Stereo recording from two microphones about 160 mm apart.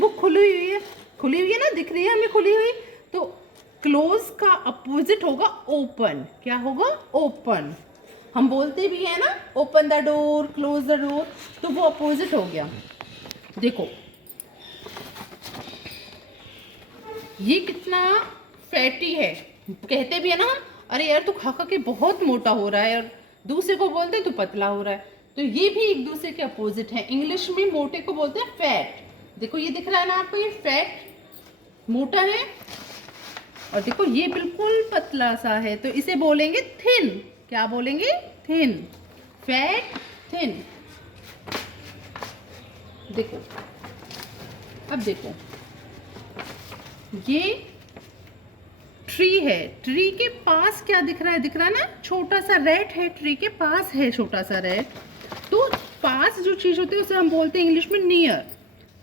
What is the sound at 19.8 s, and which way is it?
A woman's voice, 40° right (ahead or behind).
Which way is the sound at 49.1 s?
55° right (ahead or behind).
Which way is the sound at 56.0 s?
65° right (ahead or behind).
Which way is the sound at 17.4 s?
55° right (ahead or behind).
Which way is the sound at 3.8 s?
60° right (ahead or behind).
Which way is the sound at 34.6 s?
55° right (ahead or behind).